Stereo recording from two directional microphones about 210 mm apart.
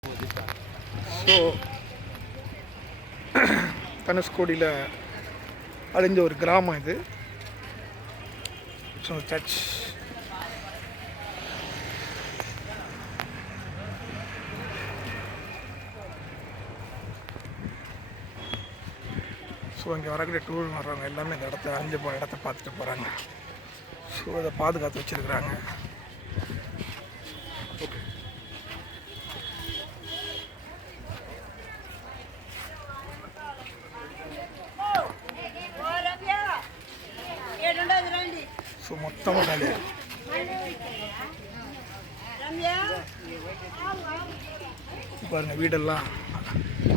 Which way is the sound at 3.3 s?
15° left (ahead or behind).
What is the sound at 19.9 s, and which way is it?
Speech, 10° left (ahead or behind).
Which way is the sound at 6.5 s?
10° left (ahead or behind).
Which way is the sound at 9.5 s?
90° left.